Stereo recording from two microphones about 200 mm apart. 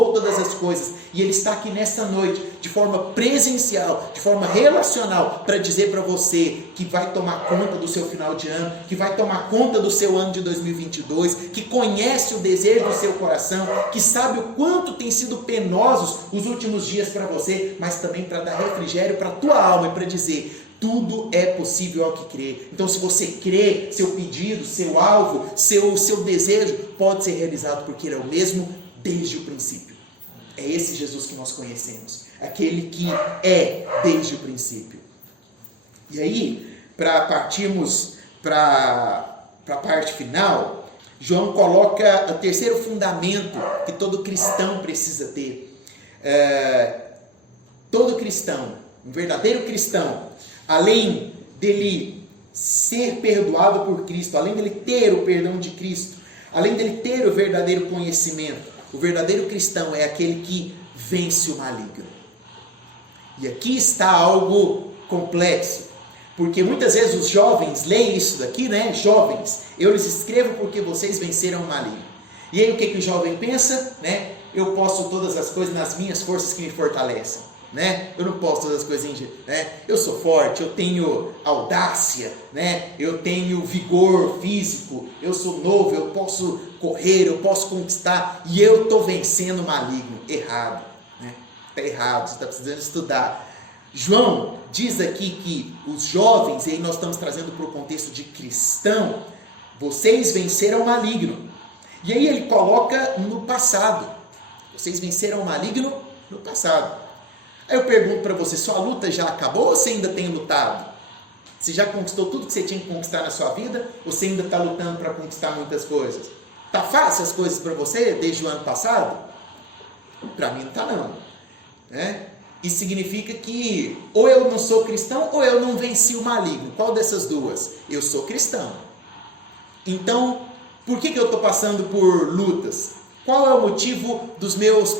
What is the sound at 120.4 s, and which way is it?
Speech, 60° right (ahead or behind).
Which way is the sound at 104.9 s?
55° right (ahead or behind).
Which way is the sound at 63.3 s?
60° right (ahead or behind).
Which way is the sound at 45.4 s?
60° right (ahead or behind).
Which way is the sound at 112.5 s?
60° right (ahead or behind).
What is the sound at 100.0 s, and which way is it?
Speech, 60° right (ahead or behind).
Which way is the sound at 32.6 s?
60° right (ahead or behind).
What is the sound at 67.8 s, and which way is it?
A man's voice, 60° right (ahead or behind).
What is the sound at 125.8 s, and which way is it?
Speech, 60° right (ahead or behind).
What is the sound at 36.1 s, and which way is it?
A man's voice, 60° right (ahead or behind).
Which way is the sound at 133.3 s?
60° right (ahead or behind).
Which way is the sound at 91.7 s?
60° right (ahead or behind).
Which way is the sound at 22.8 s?
60° right (ahead or behind).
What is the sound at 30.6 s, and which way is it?
A man's voice, 60° right (ahead or behind).